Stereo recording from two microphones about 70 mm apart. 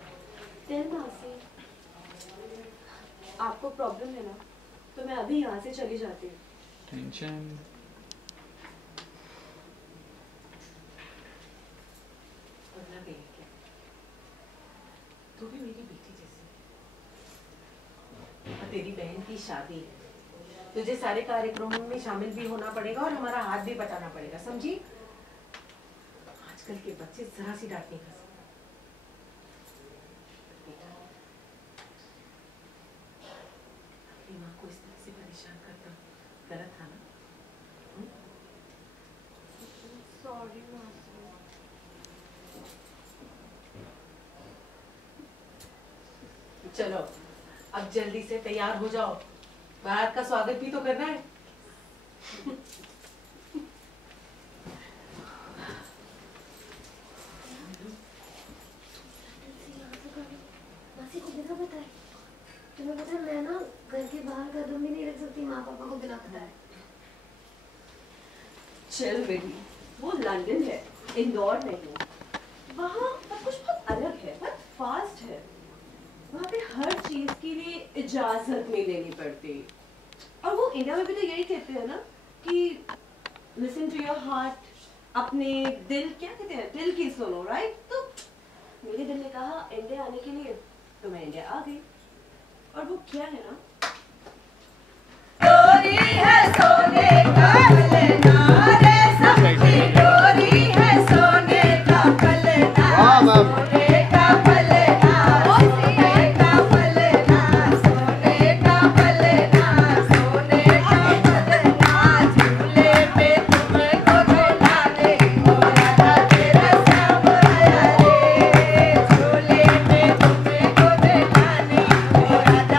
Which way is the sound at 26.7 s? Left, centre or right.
Centre.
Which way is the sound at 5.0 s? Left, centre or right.
Centre.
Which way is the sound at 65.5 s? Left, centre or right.
Centre.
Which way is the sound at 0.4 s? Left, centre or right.
Centre.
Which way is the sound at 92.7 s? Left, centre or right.
Centre.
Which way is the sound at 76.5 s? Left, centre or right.
Centre.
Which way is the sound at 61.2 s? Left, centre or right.
Centre.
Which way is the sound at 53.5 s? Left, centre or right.
Centre.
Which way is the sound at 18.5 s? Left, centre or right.
Centre.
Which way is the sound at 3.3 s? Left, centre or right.
Centre.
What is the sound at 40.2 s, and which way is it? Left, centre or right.
Speech, right.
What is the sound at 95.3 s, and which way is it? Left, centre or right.
Music, centre.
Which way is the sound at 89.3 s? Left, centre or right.
Centre.